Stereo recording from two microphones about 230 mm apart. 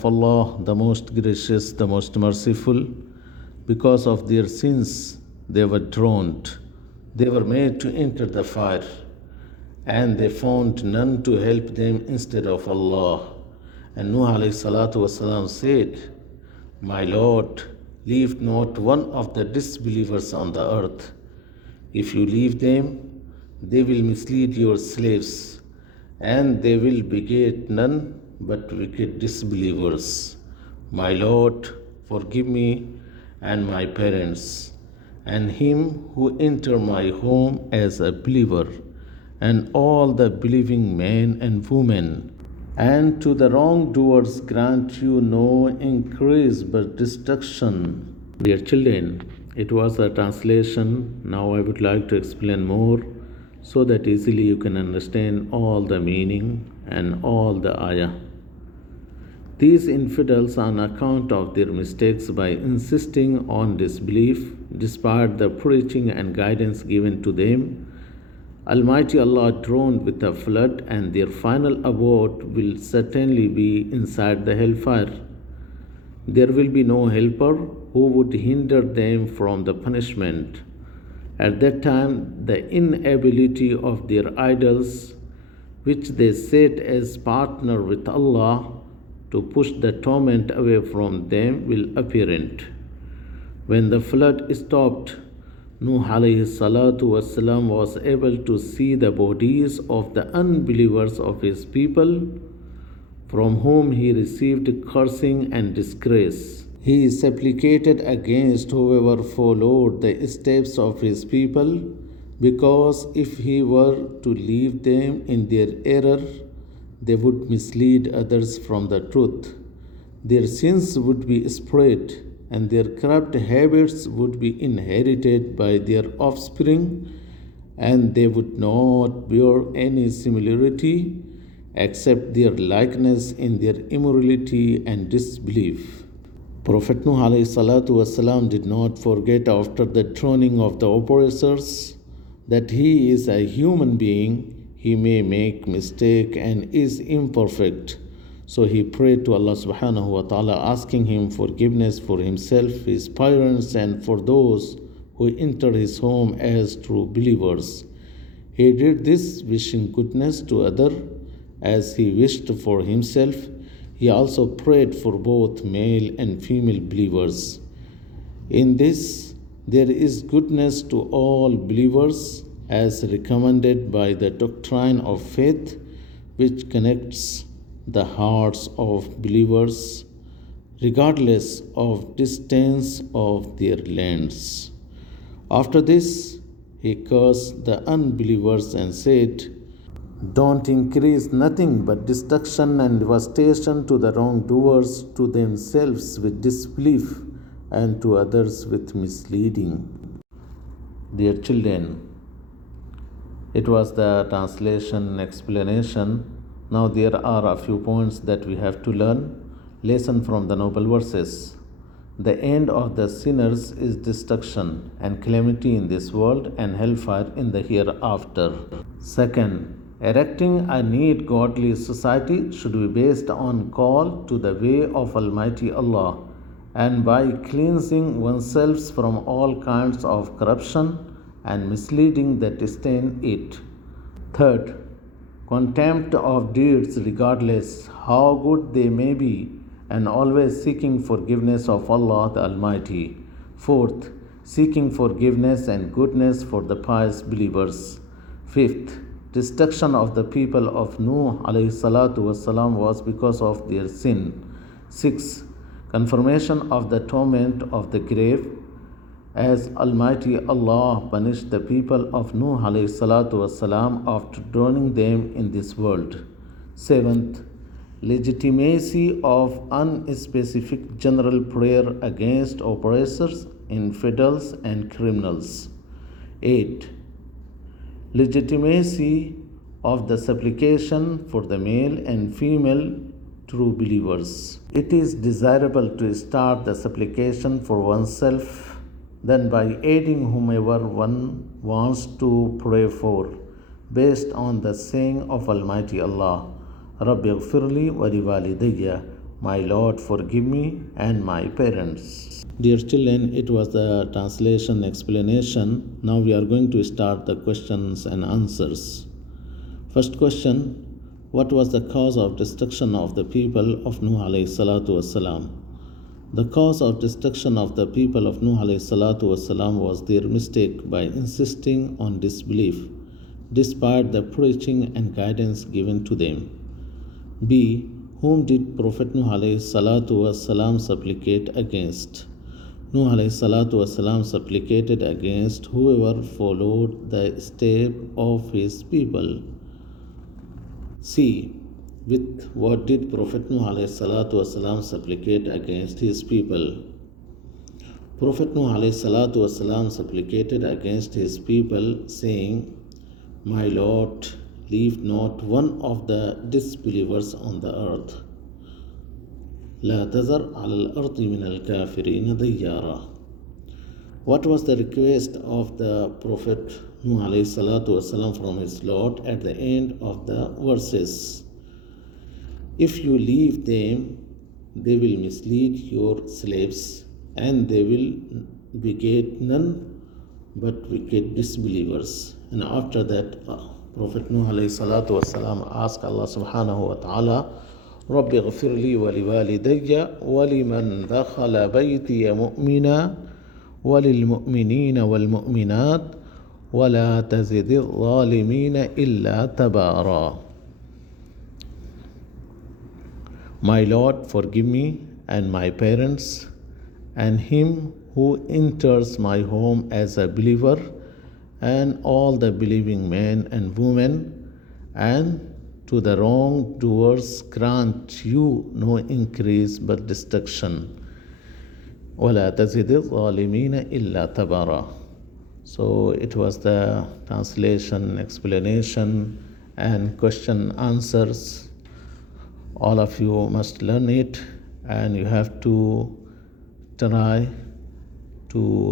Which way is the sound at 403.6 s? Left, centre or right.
Left.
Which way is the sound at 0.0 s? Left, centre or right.
Left.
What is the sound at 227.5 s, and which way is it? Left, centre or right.
Speech, left.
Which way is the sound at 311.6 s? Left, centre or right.
Left.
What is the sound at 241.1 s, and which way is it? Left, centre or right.
Speech, left.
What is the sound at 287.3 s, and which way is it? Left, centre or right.
Speech, left.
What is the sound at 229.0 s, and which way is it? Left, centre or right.
Speech, left.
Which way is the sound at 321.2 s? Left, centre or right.
Left.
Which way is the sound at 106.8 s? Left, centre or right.
Left.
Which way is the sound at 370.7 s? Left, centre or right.
Left.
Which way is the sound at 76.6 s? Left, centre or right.
Left.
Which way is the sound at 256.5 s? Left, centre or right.
Left.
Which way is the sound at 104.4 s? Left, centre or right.
Left.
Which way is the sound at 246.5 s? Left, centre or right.
Left.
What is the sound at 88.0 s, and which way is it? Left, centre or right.
A man's voice, left.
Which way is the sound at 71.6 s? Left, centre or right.
Left.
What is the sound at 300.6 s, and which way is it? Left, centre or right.
Speech, centre.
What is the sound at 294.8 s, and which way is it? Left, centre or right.
Speech, left.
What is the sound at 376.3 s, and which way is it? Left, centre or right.
A man's voice, left.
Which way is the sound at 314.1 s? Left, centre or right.
Left.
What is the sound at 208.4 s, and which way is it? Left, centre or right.
Speech, left.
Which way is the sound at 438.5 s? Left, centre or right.
Left.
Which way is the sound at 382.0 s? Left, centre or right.
Left.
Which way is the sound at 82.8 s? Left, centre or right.
Left.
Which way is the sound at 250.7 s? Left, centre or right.
Left.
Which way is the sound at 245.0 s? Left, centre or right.
Left.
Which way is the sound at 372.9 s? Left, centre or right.
Left.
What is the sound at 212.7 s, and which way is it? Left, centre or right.
Speech, left.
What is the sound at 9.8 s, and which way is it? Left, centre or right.
A man's voice, left.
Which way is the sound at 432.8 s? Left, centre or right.
Left.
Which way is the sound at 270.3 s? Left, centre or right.
Left.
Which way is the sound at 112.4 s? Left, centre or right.
Left.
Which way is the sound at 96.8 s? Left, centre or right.
Left.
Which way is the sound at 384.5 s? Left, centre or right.
Left.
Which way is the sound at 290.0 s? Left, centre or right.
Left.